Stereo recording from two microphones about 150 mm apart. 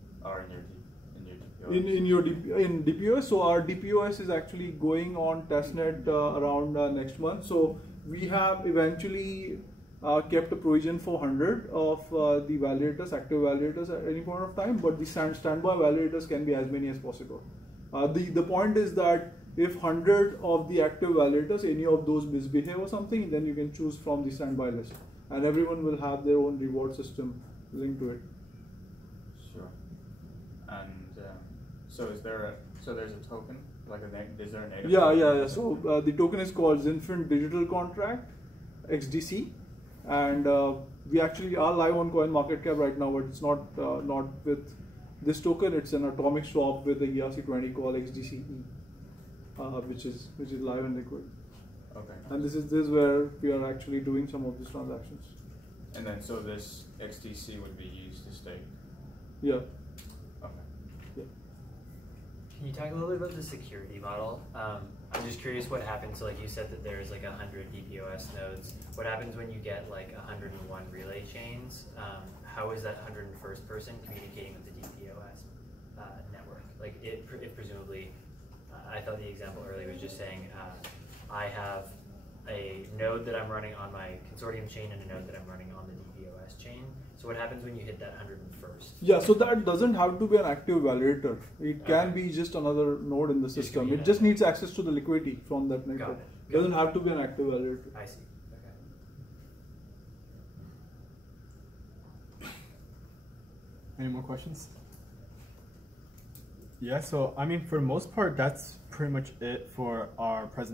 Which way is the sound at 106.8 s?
15° right (ahead or behind).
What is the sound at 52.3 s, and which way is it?
Speech, 30° left (ahead or behind).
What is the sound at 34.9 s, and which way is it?
A man's voice, 25° left (ahead or behind).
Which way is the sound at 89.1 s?
35° left (ahead or behind).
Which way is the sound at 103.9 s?
25° right (ahead or behind).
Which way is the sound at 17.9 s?
25° left (ahead or behind).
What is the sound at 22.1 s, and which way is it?
A man's voice, 30° left (ahead or behind).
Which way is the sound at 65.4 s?
10° left (ahead or behind).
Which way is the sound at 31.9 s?
35° left (ahead or behind).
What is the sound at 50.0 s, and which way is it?
Speech, 25° left (ahead or behind).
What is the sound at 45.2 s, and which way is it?
Speech, 20° left (ahead or behind).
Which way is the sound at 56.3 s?
30° left (ahead or behind).